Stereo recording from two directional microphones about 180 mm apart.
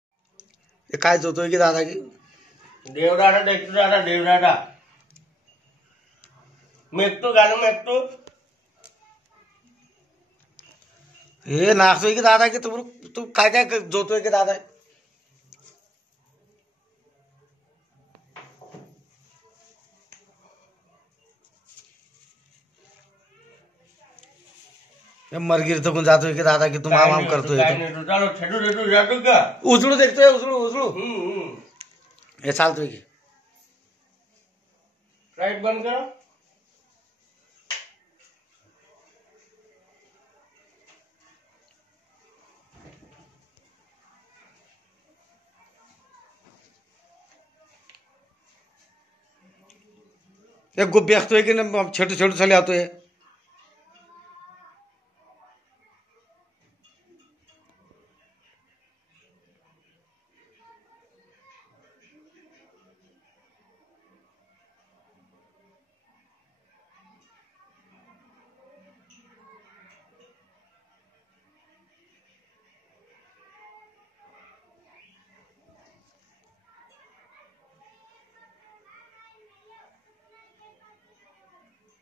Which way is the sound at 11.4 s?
Centre (ahead or behind).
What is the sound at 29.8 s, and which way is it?
A man's voice, 20° left (ahead or behind).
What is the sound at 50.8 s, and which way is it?
A man's voice, 5° left (ahead or behind).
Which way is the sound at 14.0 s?
10° left (ahead or behind).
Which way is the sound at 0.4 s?
Centre (ahead or behind).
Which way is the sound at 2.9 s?
30° left (ahead or behind).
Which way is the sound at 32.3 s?
5° left (ahead or behind).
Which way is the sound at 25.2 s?
Centre (ahead or behind).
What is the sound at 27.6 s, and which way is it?
A man's voice, 30° left (ahead or behind).